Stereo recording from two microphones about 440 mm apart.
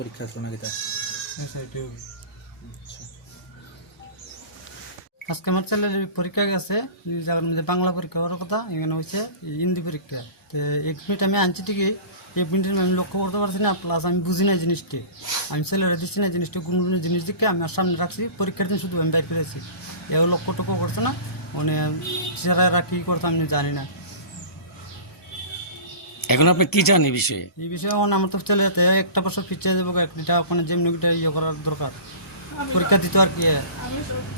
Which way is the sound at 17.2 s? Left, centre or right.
Left.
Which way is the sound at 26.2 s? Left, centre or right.
Left.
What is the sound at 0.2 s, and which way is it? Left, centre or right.
Speech, left.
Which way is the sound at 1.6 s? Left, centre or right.
Left.